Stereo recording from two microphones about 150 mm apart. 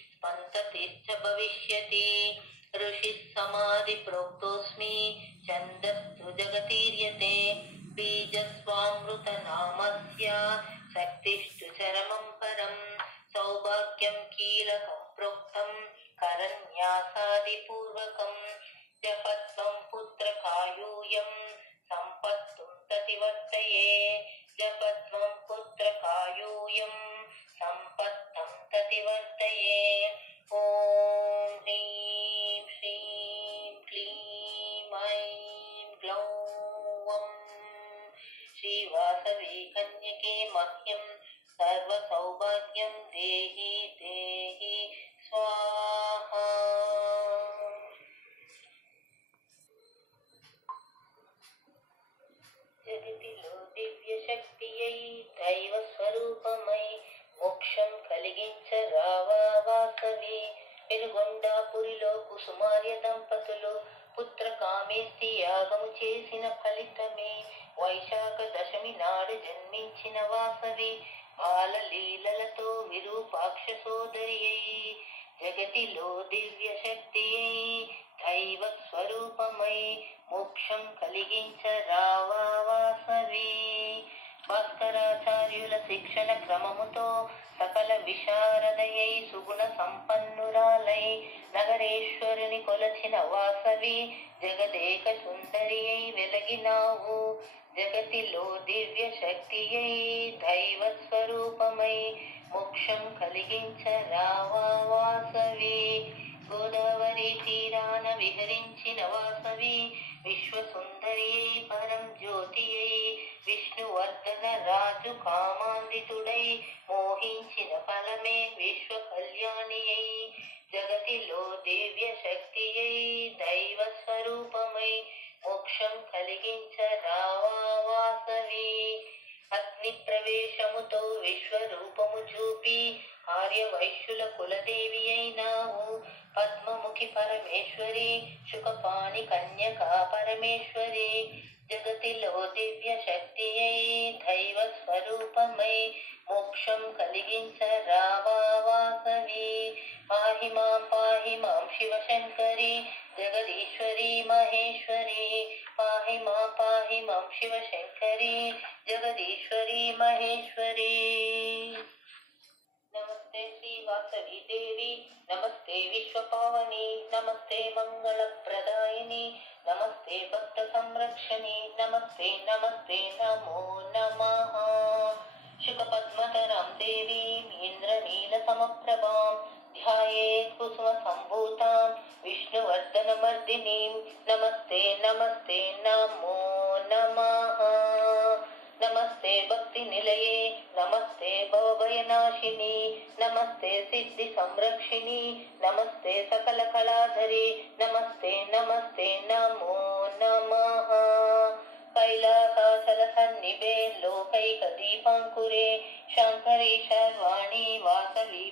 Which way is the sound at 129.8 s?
60° left (ahead or behind).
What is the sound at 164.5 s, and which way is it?
Music, 45° left (ahead or behind).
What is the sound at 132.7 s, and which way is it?
Music, 55° left (ahead or behind).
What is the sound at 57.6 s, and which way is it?
Music, 45° left (ahead or behind).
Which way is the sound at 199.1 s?
20° left (ahead or behind).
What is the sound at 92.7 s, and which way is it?
Music, 50° left (ahead or behind).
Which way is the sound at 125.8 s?
60° left (ahead or behind).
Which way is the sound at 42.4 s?
45° left (ahead or behind).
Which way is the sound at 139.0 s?
50° left (ahead or behind).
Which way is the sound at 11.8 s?
55° left (ahead or behind).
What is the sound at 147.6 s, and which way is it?
Music, 55° left (ahead or behind).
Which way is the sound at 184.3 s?
60° left (ahead or behind).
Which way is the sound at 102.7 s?
65° left (ahead or behind).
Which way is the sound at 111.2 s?
90° left.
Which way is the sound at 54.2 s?
50° left (ahead or behind).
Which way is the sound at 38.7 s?
50° left (ahead or behind).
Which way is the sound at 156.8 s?
55° left (ahead or behind).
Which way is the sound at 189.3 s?
65° left (ahead or behind).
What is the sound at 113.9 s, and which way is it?
Music, 70° left (ahead or behind).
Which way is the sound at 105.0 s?
85° left.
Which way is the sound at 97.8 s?
70° left (ahead or behind).